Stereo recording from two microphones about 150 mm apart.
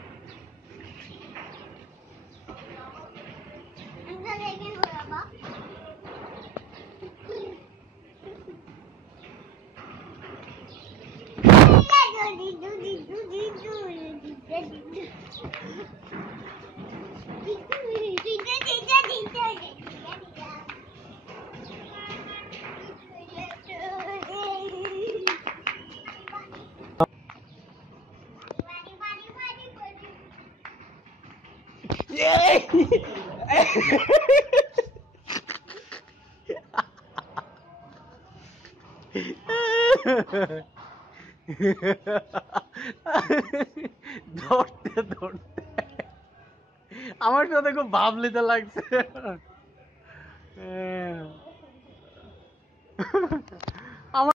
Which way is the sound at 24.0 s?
20° right (ahead or behind).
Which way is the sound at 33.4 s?
50° left (ahead or behind).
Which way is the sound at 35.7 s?
10° left (ahead or behind).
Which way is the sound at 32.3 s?
45° left (ahead or behind).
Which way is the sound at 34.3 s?
60° left (ahead or behind).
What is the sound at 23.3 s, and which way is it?
Child singing, 5° right (ahead or behind).